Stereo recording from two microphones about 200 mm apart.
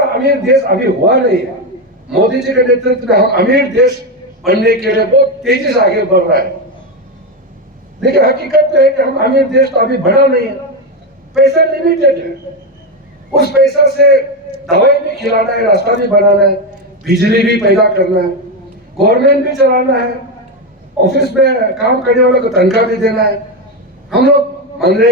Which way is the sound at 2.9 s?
50° right (ahead or behind).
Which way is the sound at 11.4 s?
50° right (ahead or behind).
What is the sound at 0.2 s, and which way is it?
A man's voice, 50° right (ahead or behind).